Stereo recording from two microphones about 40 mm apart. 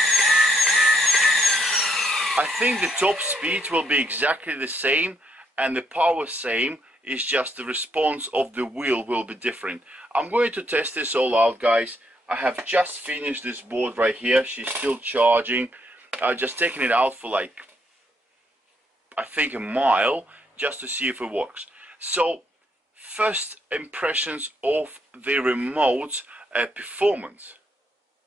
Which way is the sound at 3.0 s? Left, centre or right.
Right.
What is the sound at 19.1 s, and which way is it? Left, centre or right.
Speech, right.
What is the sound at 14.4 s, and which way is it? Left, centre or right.
Speech, right.